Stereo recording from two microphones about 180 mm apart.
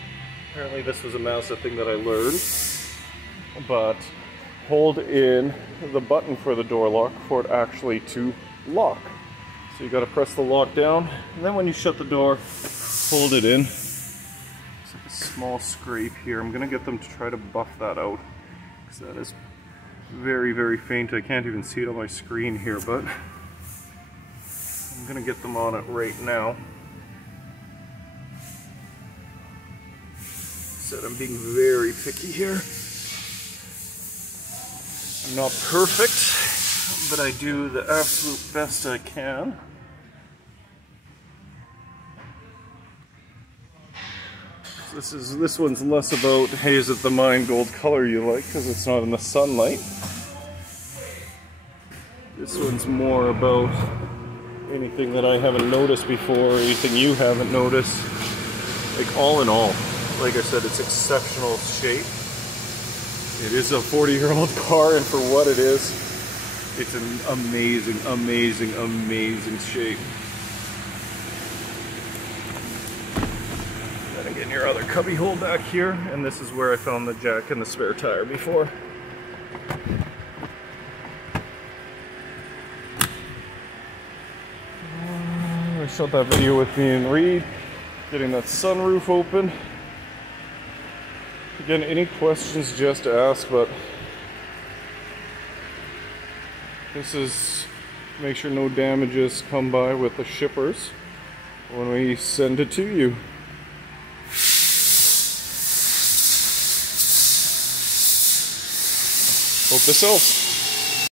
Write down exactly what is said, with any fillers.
Apparently this was a mouse, a thing that I learned, but hold in the button for the door lock for it actually to lock. So you got to press the lock down, and then when you shut the door, hold it in. It's like a small scrape here. I'm going to get them to try to buff that out, because that is very, very faint. I can't even see it on my screen here, but I'm going to get them on it right now. Said I'm being very picky here. I'm not perfect, but I do the absolute best I can. This is this one's less about, hey, is it the mine gold color you like, because it's not in the sunlight. This one's more about anything that I haven't noticed before, or anything you haven't noticed. Like, all in all, like I said, it's exceptional shape. It is a forty year old car, and for what it is, it's an amazing, amazing, amazing shape. Then again, your other cubby hole back here, and this is where I found the jack and the spare tire before. I shot that video with me and Reed, getting that sunroof open. Again, any questions, just ask, but this is, make sure no damages come by with the shippers when we send it to you. Hope this helps.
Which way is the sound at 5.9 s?
5° right (ahead or behind).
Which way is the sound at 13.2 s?
50° left (ahead or behind).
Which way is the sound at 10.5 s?
30° left (ahead or behind).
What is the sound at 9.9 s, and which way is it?
Speech, 15° left (ahead or behind).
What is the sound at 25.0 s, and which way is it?
Speech, 5° left (ahead or behind).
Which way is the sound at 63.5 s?
10° left (ahead or behind).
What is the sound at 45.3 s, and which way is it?
Speech, 15° right (ahead or behind).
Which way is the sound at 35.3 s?
10° left (ahead or behind).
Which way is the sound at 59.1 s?
20° left (ahead or behind).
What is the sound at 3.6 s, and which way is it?
Speech, 10° right (ahead or behind).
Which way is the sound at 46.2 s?
20° left (ahead or behind).